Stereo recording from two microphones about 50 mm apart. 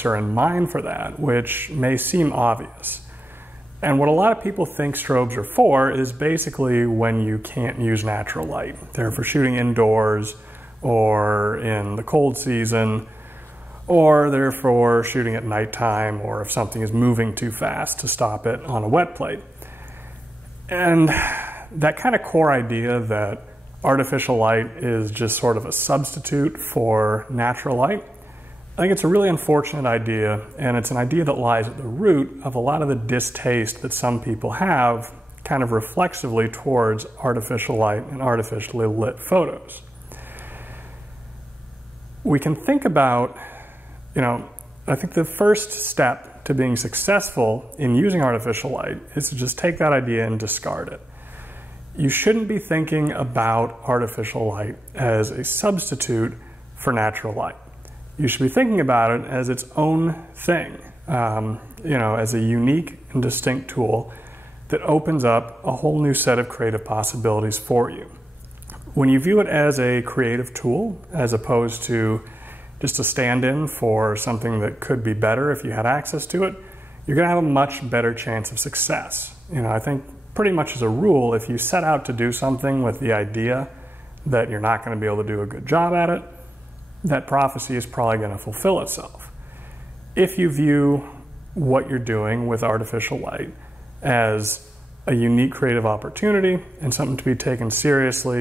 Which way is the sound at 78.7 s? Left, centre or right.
Right.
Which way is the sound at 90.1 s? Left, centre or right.
Right.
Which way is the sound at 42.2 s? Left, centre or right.
Right.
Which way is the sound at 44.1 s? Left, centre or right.
Right.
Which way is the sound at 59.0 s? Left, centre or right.
Right.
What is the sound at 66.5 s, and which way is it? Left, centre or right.
Speech, right.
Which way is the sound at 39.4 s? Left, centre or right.
Right.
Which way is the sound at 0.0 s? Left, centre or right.
Right.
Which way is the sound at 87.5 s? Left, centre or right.
Right.